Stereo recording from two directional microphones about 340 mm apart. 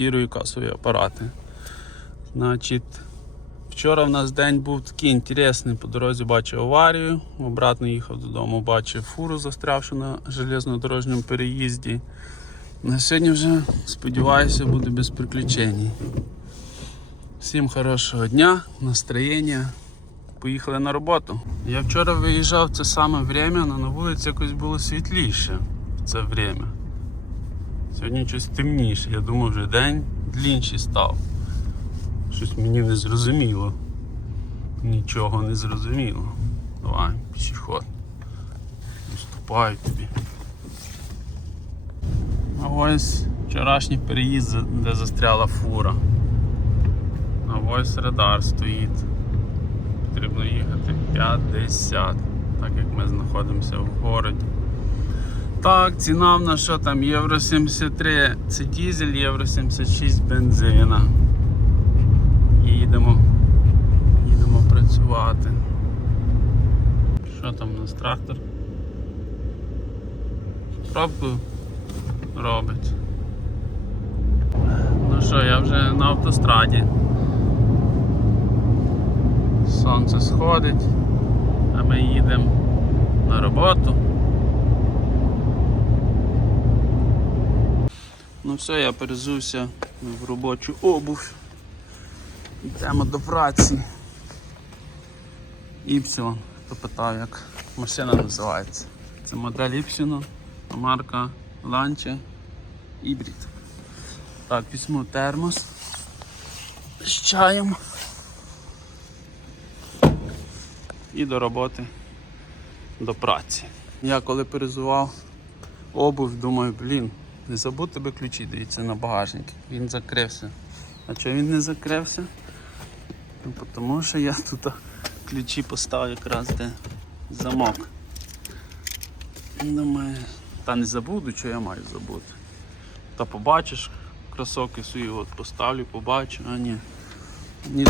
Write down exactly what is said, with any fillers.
Вірую касові апарати. Значить, вчора в нас день був такий інтересний. По дорозі бачив аварію, обратно їхав додому, бачив фуру застрявшу на железнодорожньому переїзді. На сьогодні вже, сподіваюся, буде без приключень. Всім хорошого дня, настроєння. Поїхали на роботу. Я вчора виїжджав в це саме время, але на вулиці якось було світліше в це время. Сьогодні щось темніше, я думав, вже день длінший став. Щось мені не зрозуміло. Нічого не зрозуміло. Давай, пішохід. Уступаю тобі. А ось вчорашній переїзд, де застряла фура. А ось радар стоїть. Потрібно їхати п'ятдесят, так як ми знаходимося в городі. Так, ціна в нас що там, євро сімдесят три це дизель, євро сімдесят шість бензина. Їдемо, їдемо працювати. Що там у нас, трактор? Пробку робить. Ну що, я вже на автостраді. Сонце сходить, а ми їдемо на роботу. Ну все, я перезувся в робочу обувь. Йдемо до праці. Y, хто питав, як машина називається. Це модель Y, марка Lancia Hybrid. Так, візьму термос з чаєм. І до роботи, до праці. Я коли перезував обувь, думаю, блін, не забудь тебе ключі, дивіться, на багажник. Він закрився. А чого він не закрився? Ну, тому що я тут ключі поставив якраз де замок. Думаю, та не забуду, що я маю забути. Та побачиш, кросовки свої от поставлю, побачу, а ні. Ні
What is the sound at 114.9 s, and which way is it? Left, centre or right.
Speech, centre.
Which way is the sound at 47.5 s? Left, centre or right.
Centre.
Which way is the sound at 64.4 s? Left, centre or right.
Centre.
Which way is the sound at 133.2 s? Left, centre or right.
Centre.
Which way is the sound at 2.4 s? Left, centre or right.
Centre.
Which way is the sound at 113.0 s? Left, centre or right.
Centre.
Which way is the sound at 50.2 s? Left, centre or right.
Centre.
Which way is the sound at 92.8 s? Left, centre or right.
Centre.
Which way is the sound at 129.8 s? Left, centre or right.
Centre.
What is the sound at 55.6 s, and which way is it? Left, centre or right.
Speech, centre.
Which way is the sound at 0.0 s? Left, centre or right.
Centre.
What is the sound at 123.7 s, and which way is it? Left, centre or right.
A man's voice, centre.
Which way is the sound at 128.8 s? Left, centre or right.
Left.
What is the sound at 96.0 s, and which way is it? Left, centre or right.
Speech, centre.